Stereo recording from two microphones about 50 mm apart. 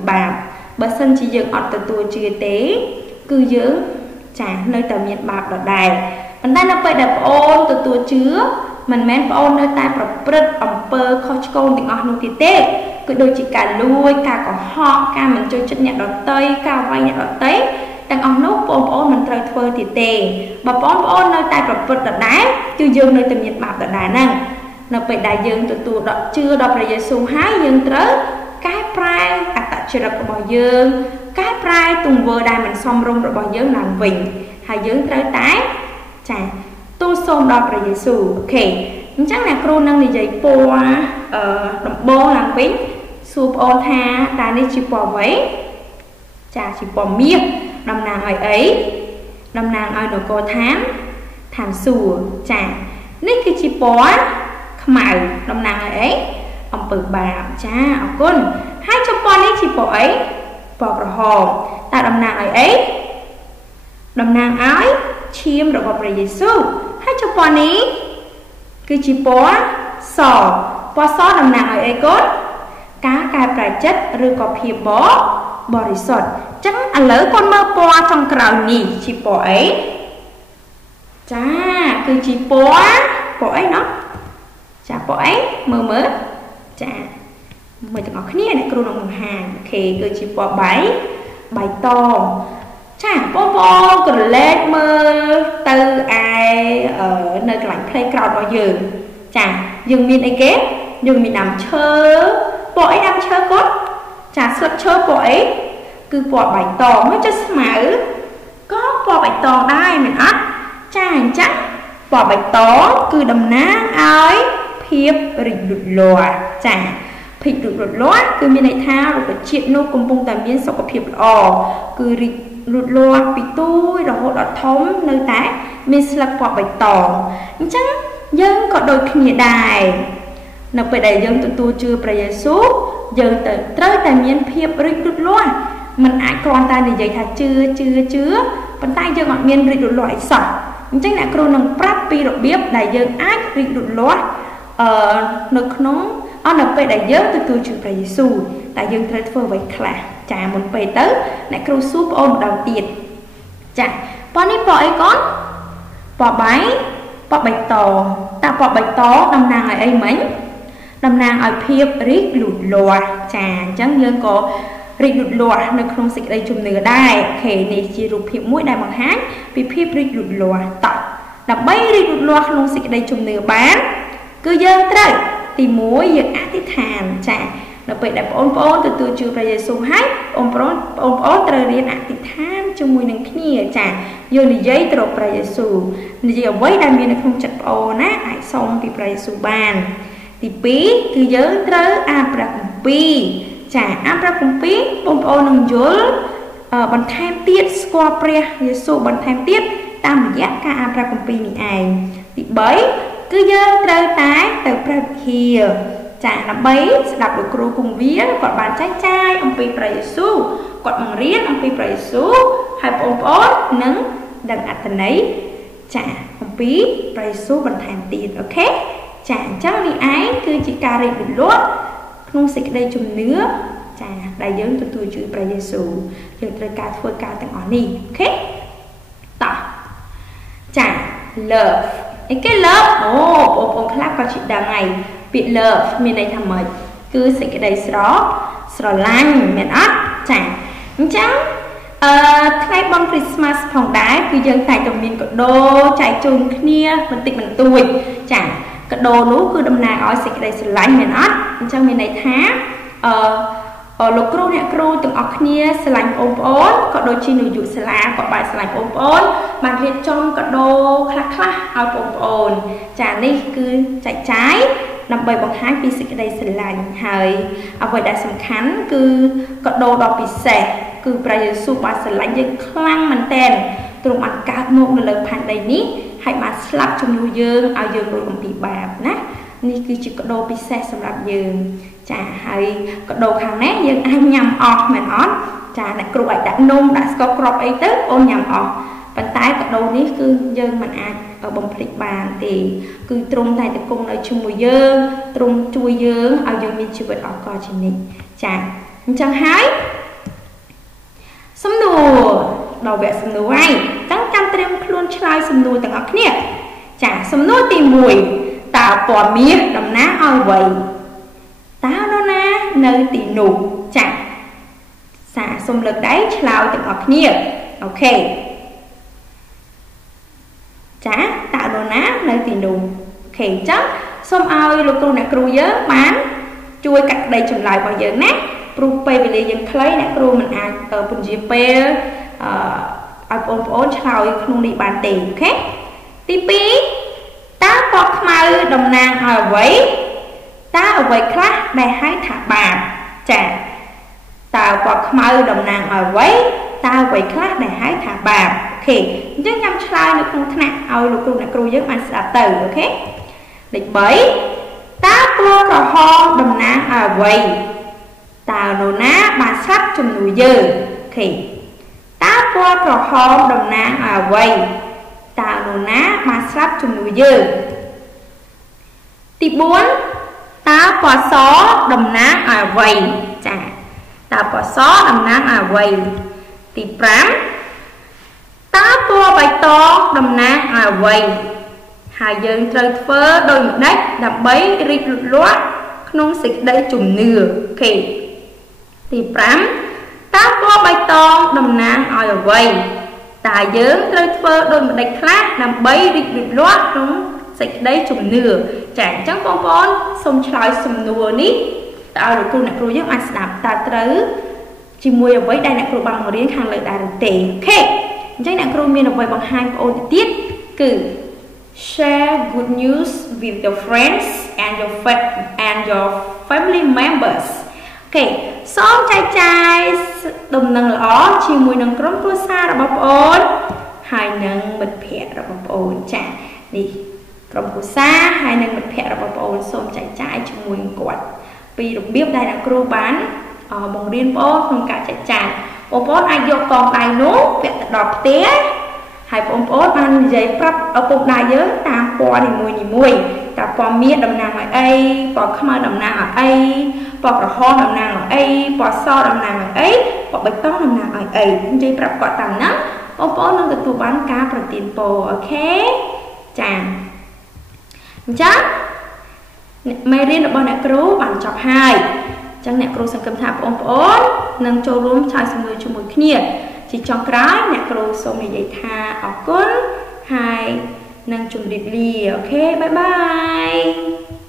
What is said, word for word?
bà bà sân chỉ dừng ọt từ tua chưa tế cứ giữ chả nơi tầm nhiệt bạc đỏ đài mình ta nó phải đập ôn từ tua chứa mình men ôn nơi ta bật bật ẩm pơ khó chôn tình ọt nụ tí tế cứ đôi chỉ cả lui cả có họ cả mình chơi chất nhạc đỏ tây cả vay nhạc đỏ tây đang ống nốt ôn ôn mình trời phơi thì tề bà ôn ôn nơi tai bật bật đỏ đáy cứ dương nơi tầm nhiệt bạc đỏ đài năng nó phải đại dương từ tua đỏ chưa đọc là Giêsu hái dương tới cái prai à tạ chưa đọc của dương cái prai tùng vừa đài mình xong rung rồi bỏ dương làm vinh hai dương tới tái chà tu xôm đọc là Giêsu ok chắc là kêu năng thì dạy po ở đồng bô làm vinh sụp ôn tha ta đi chỉ bỏ váy chà chỉ bỏ miếng đầm nàng ấy ấy đầm nàng ấy nó có thám thảm sùa chà nít cái chỉ bỏ màu đầm nàng ấy ấy ông bự bà cha ông con hai cho con ấy chỉ bỏ ấy bỏ vào hồ ta đầm nàng ấy ấy đầm nàng ấy chim được gặp Giêsu hai cho con ấy cứ chỉ bỏ sò bỏ sò đầm nàng ấy ấy con cá cài phải chất rồi có phía bó bò sọt chắc ăn lỡ con mơ po trong cào nhỉ chỉ bỏ ấy cha cứ chỉ bỏ bỏ ấy nó chả bỏ ấy mơ mơ chả mời tụi ngọc này kêu đồng hàng khi cứ chỉ bỏ bảy bài to chả bỏ bỏ cứ lên mơ từ ai ở nơi lạnh playground bao giờ chả dừng miền ấy kết dừng miền nằm chơi bỏ ấy nằm chơi cốt chả sốt chơi bỏ ấy cứ bỏ bài to mới cho mở có bỏ bài to đây mình ắt chả hành chắc bỏ bài to cứ đầm ná ấy hiệp rịch đụt lòa chả phịch đụt lòa cứ miền này thao rồi chuyện nô cùng bông tầm miền sọc hiệp ò cứ rịch đụt lòa bị tôi rồi hộ đọt thống nơi tá miền là bỏ bài to chắc dân có đôi khi đài nó phải đại dân tụi tôi chưa phải Giêsu giờ tới tới tại miền hiệp rịch đụt lòa mình ai con ta thì vậy thà chưa chưa chưa bàn tay dân ngọn miền rịch đụt loại sọc chắc là kêu nâng prap pi được biết đại dân ai rịch đụt lòa ở nước nóng ở nơi về đại giới từ từ chữ phải Giêsu đại dương thấy phơi vậy khả chả muốn về tới lại kêu súp ôm đầu tiền chả bọn đi bỏ ấy con bỏ bái bỏ bạch tò ta bỏ bạch tó đầm nàng ở ấy mấy đầm nàng ở phía rít lụt lùa chả chẳng dương có rít lụt lùa nơi không xịt đây chùm nửa đai khề này chỉ rụp hiệp mũi đai bằng hát vì phía rít lụt lùa tạo đập bay rít lụt lùa không xịt đây chùm nửa bán cứ dơ tới thì muối giờ ác thì thàn chả nó bị đập ôn ôn từ từ chưa phải Giêsu hết ôn ôn ôn ôn từ riêng ác thì than cho mùi nâng kia chả giờ thì giấy từ phải Giêsu giờ với đam mê nó không chặt ôn á ai xong thì phải Giêsu bàn thì pí cứ dơ tới abra cùng pi chả abra cùng pi ôn ôn nâng dối ở bàn tham tiết qua pre Giêsu bàn tham tiết tam giác ca abra cùng pi này ai thì bởi cứ dơ trời tái từ prep kia chả là bấy đọc được cru cùng viết còn bàn trái chai ông pi Giêsu còn bằng riết ông pi Giêsu hai ông ốt nâng đằng ạt tần ấy chả ông pi Giêsu bằng thành tiền ok chả chắc đi ái cứ chỉ cà rị được lốt không xịt đây chùm nữa chả đại dương từ từ chữ Giêsu giờ trời ca thua ca tặng on đi ok tỏ chả love cái lớp ô ô ô clap có chuyện đằng ngày bị love miền này thầm mệt cứ sẽ cái đây đó sờ lanh miền ớt chả chẳng thay bom Christmas phòng đá cứ dân tại tổng miền cột đô chạy chun kia mình tịch mình tuổi chẳng cột đô nú cứ đâm nào ở sẽ đây sờ lanh miền ớt trong miền này thá ở lục kêu nè kêu từng ở kia sờ lanh ôm ốm cột đô chi nụ dụ sờ lá cột bài sờ lanh ôm ốm bàn riết trong cột đô khla khla ao ôm ốm chả đi cứ chạy trái nằm bơi bằng hai pi sẽ đây sờ lanh hơi ở vậy đại sầm khánh cứ cột đô đo pi sẻ cứ bây giờ ba sờ lanh dân khăng mình tên từ mặt cá mốc là lời phản đầy ní hãy mà slap trong nhu dương ao dương rồi còn bị bạc nè ní cứ chỉ có đô pi xe sầm lạp dương chả hay có đô khang nét dương ai nhầm ọt mà nó chả này cứ vậy đã nôn đã có crop ấy tới ôn nhầm ọt bàn tay có đô ní cứ dương mình ai ở bông phịch bàn thì cứ trung này từ cung nơi chung mùi dương trung chui dương ao dương mình chịu vật ọt co trên này chả chẳng hái sắm đùa đầu vẽ sắm đùa ai tăng trăm trem luôn chơi sắm đùa từng óc nè chả sắm đùa tìm mùi tạo quả mía đầm ná ao vậy tao nó na nơi tỉ nụ chả xả xung lực đấy chơi từng óc nè ok chả tạo đồ ná nơi tỉ nụ ok chắc xôm ao lục cô nè cừu dớ bán chui cắt đây chừng lại bao giờ nè pru pe về liền dân khơi nè cừu mình ăn ở bún dê pe ở ôn ôn chơi không đi bàn tiền ok tí pí ta bọc màu đồng nàng ở vậy ta ở vậy khác đây hãy thả bà chả ta bọc màu đồng nàng ở vậy ta vậy khác đây hãy thả bà ok chứ nhằm chơi nó không thằng ao lục cừu nè cừu dớ ăn sả từ ok định bảy ta bọc cỏ ho đồng nàng ở vậy tao nô ná bà sắp trong núi dơ thì ta qua trò hòm đồng nang ở vậy tao nô ná bà sắp trong núi dơ tí bốn ta qua xó đồng nang ở vậy chà ta qua xó đồng nang ở vậy tí tám ta qua bài to đồng nang ở vậy hai dân trời phơ đôi một đất đập bấy rít lụt lót không xịt đây chùm nửa thì thì tám ta có bài to đồng nang ở vậy tài dưỡng trời phơ đôi một đất khác nằm bấy rít lụt lót không xịt đây chùm nửa chẳng chẳng con con xong chơi xùm nùa ní tao được cô nè cô giúp anh đạp ta tới chỉ mua ở với đây nè cô bằng một đến hàng lợi đà được tệ ok chắc nè cô miền ở với bằng hai ôn tiết cử share good news with your friends and your and your family members. Ok, xóm trai trai đồng năng lõ chỉ mùi năng crom cô xa là bọc ôn hai năng bật phẹ là bọc ôn chả đi crom cô xa hai năng bật phẹ là bọc ôn xóm trai trai chỉ mùi quạt vì được biết đây là cô bán ở bồng điên bó không cả trai trai bố bó ai vô còn bài nốt vẹt đọc té hai bố bố ban giấy prap ở bụng đại giới tam qua thì mùi thì mùi ta qua miết đầm nàng ở ấy bỏ khmer đầm nàng ở ấy bỏ cả ho đầm nàng ở ấy bỏ so đầm nàng ở ấy bỏ bạch tóc đầm nàng ở ấy giấy prap quạt tầm nắng bố bố nâng từ bán cá protein bò ok chàng chắc mày riêng ở bên này cứu bạn chọc hai chẳng nè cứu sang cầm tháp ôm ốm nâng châu rúm chai sang người cho mùi kia chỉ trong cái nè cứu xong này dạy tha ở cún hai nâng chùm điệp ly ok bye bye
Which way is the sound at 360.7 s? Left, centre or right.
Centre.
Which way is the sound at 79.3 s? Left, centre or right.
Centre.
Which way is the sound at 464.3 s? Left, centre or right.
Centre.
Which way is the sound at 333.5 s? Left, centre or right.
Centre.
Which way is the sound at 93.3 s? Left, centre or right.
Centre.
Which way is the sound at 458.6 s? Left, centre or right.
Right.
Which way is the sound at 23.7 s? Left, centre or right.
Centre.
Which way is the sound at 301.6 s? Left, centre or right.
Centre.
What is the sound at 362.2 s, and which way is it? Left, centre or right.
A woman's voice, centre.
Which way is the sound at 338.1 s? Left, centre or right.
Centre.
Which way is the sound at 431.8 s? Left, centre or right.
Centre.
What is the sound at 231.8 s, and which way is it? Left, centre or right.
A woman's voice, centre.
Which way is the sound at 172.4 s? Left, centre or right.
Centre.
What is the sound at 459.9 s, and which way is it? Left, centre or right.
A woman's voice, centre.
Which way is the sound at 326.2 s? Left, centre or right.
Centre.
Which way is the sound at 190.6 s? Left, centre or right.
Centre.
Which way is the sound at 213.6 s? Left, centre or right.
Centre.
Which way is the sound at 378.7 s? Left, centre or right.
Centre.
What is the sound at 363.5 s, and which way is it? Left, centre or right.
A woman's voice, centre.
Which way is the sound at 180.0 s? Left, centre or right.
Centre.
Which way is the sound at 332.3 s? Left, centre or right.
Centre.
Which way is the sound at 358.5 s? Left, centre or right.
Centre.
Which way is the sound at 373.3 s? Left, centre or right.
Centre.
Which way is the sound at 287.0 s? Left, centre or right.
Centre.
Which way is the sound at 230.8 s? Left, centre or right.
Centre.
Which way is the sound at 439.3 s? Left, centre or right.
Centre.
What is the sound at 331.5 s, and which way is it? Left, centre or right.
A woman's voice, centre.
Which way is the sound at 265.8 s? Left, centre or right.
Centre.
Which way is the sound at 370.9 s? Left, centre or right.
Centre.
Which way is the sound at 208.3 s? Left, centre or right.
Centre.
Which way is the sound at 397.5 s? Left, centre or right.
Centre.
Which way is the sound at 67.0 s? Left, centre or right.
Centre.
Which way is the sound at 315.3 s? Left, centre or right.
Centre.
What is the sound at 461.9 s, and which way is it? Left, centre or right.
Speech, centre.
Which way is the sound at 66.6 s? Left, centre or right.
Centre.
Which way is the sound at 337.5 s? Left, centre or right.
Centre.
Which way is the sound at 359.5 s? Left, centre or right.
Centre.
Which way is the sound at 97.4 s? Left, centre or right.
Centre.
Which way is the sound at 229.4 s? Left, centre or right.
Centre.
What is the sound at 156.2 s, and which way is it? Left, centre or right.
A woman's voice, centre.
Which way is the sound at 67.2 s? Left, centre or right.
Centre.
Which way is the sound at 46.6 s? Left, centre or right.
Centre.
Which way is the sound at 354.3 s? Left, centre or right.
Centre.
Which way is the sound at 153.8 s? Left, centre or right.
Centre.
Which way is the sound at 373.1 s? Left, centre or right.
Centre.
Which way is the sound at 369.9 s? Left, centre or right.
Centre.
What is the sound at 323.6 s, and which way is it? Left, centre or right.
A woman's voice, centre.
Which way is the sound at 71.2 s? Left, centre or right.
Centre.